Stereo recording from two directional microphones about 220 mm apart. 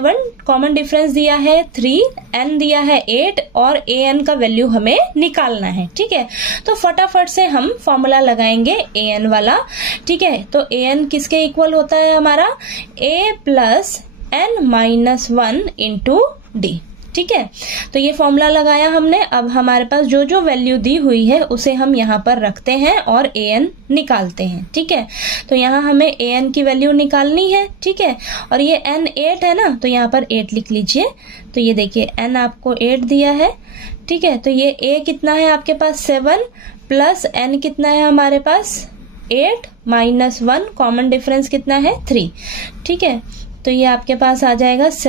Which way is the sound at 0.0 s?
40° right (ahead or behind).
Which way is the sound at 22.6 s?
45° right (ahead or behind).